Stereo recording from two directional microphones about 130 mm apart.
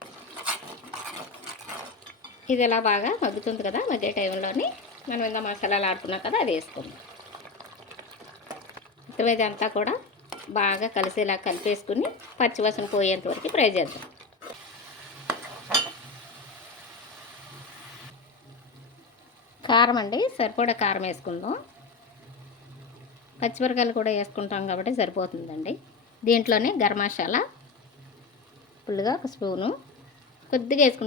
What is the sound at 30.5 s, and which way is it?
A woman's voice, 85° left.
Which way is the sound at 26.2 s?
90° left.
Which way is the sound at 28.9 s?
30° left (ahead or behind).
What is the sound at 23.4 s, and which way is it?
A woman's voice, 60° left (ahead or behind).